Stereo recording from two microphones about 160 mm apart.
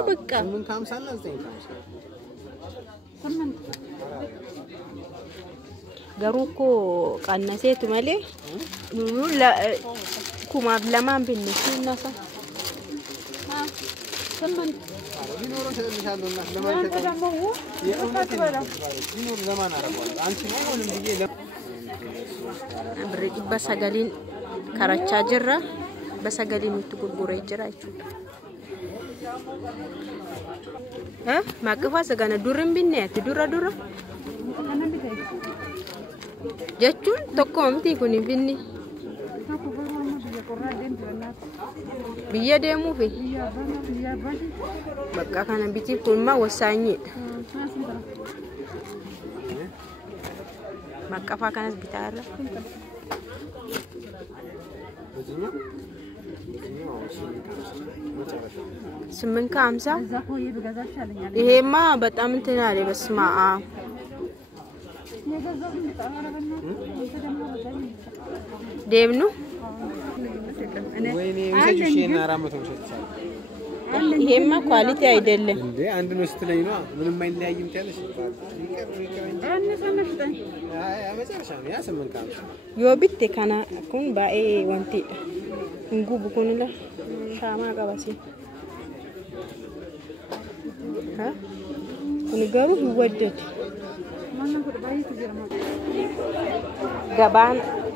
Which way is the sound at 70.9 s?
65° right (ahead or behind).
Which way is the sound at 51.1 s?
10° right (ahead or behind).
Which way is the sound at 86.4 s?
55° right (ahead or behind).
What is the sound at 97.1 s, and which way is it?
Speech, 10° right (ahead or behind).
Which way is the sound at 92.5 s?
50° right (ahead or behind).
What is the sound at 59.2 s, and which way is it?
Speech, 20° right (ahead or behind).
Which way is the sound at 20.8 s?
45° right (ahead or behind).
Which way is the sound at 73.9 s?
30° right (ahead or behind).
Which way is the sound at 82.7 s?
30° right (ahead or behind).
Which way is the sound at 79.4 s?
70° right (ahead or behind).